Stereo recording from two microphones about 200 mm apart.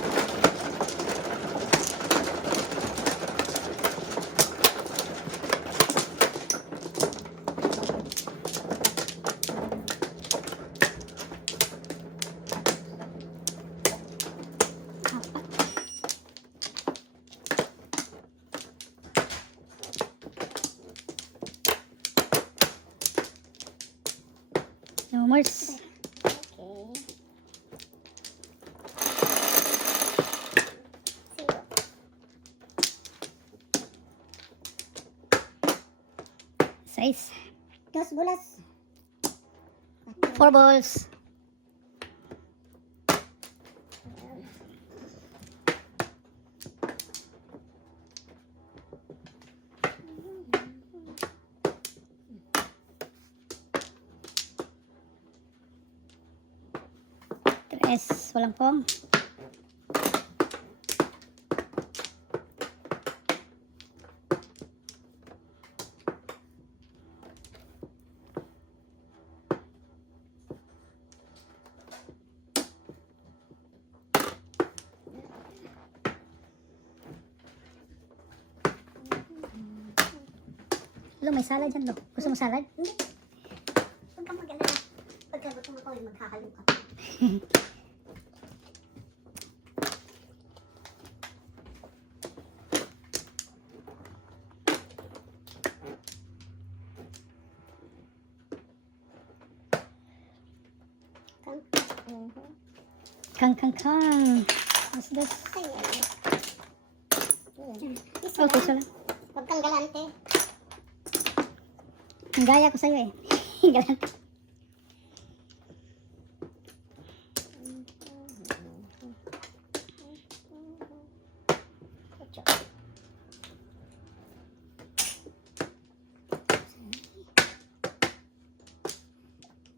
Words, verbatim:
No more. Okay. Size. Dos bolas. Four balls. Tres, walang pong. Lo, may salad dyan, lo. Gusto mo salad? Hindi. Huwag kang mag-alala. Pagkagutom ako, magkakalo ka. Kang kang kang. What's this? Okay, so lang. Huwag kang galante. Ang gaya ko sa'yo eh. Galante.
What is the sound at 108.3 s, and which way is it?
Speech, 35° right (ahead or behind).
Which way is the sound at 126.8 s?
10° left (ahead or behind).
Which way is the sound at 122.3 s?
5° right (ahead or behind).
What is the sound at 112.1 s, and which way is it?
A child's voice, 35° right (ahead or behind).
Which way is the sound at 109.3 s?
25° right (ahead or behind).